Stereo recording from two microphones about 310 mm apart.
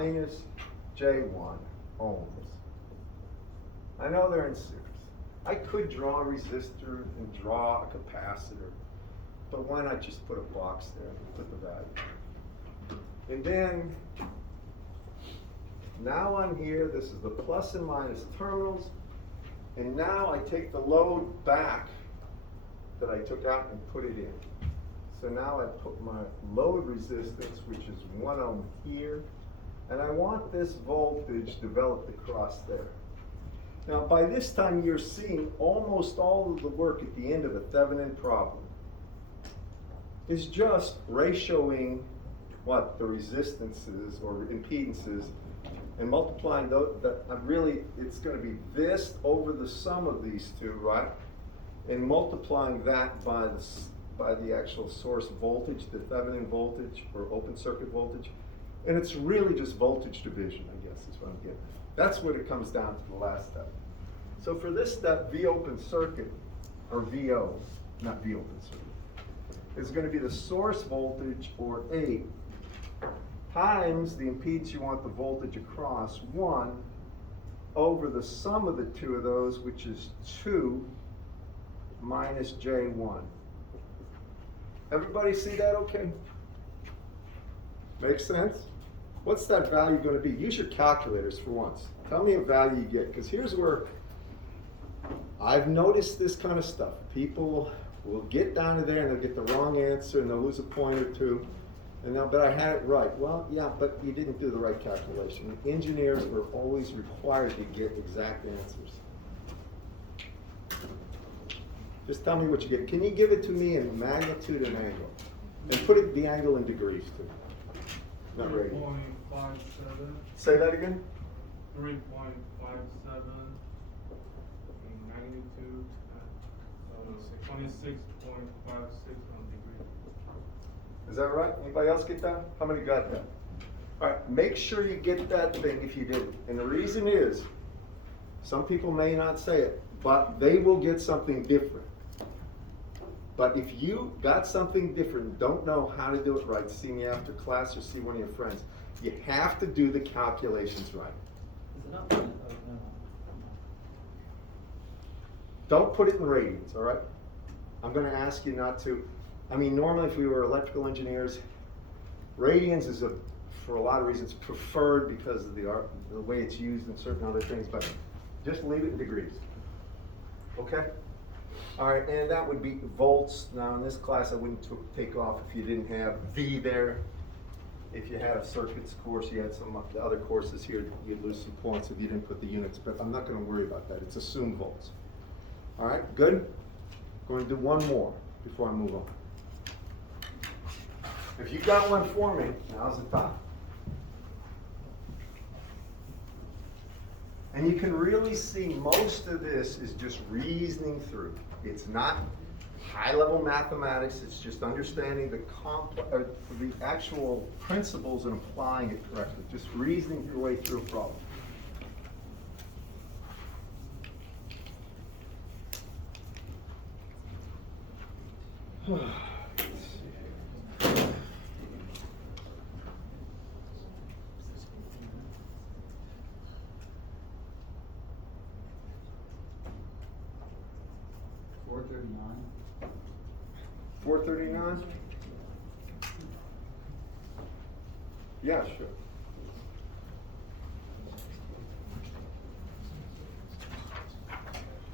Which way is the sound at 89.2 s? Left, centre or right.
Centre.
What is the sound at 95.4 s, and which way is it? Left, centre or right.
Speech, centre.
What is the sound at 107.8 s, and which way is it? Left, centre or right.
Speech, centre.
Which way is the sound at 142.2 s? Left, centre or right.
Right.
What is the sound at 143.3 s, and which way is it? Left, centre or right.
A man's voice, centre.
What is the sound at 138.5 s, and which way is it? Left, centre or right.
A man's voice, centre.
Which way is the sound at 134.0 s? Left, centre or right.
Centre.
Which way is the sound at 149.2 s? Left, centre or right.
Centre.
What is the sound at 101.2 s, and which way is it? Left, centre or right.
Speech, centre.